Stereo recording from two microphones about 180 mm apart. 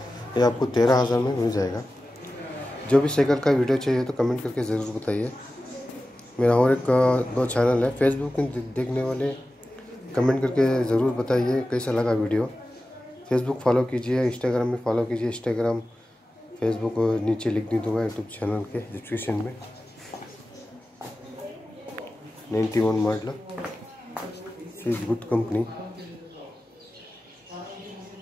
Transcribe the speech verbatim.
ये आपको तेरह हज़ार में मिल जाएगा। जो भी साइकिल का वीडियो चाहिए तो कमेंट करके ज़रूर बताइए। मेरा और एक दो चैनल है, फेसबुक में देखने वाले कमेंट करके ज़रूर बताइए कैसा लगा वीडियो। फेसबुक फॉलो कीजिए, इंस्टाग्राम में फॉलो कीजिए। इंस्टाग्राम फेसबुक नीचे लिख दी दूँगा यूट्यूब चैनल के डिस्क्रिप्शन में। Ninety one model, C is good company.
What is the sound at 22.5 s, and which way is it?
Speech, 15° left (ahead or behind).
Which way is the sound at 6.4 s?
5° left (ahead or behind).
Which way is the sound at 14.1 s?
5° left (ahead or behind).